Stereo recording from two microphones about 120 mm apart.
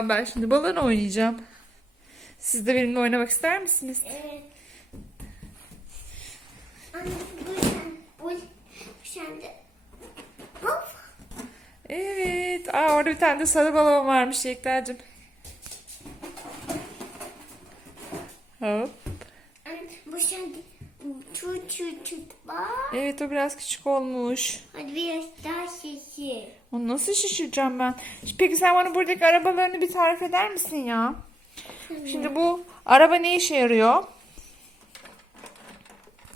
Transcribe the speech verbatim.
Ben şimdi balon oynayacağım. Siz de benimle oynamak ister misiniz? Evet. Anne bu bu şimdi. Evet. Aa, orada bir tane de sarı balon varmış Yekta'cığım. Hop. Anne bu şimdi çu çu çu bak. Evet, o biraz küçük olmuş. Hadi biraz daha şişir. Onu nasıl şişireceğim ben? Peki sen bana buradaki arabalarını bir tarif eder misin ya? Hı. Şimdi bu araba ne işe yarıyor?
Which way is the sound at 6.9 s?
5° right (ahead or behind).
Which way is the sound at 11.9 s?
5° left (ahead or behind).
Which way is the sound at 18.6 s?
5° left (ahead or behind).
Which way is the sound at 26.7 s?
5° left (ahead or behind).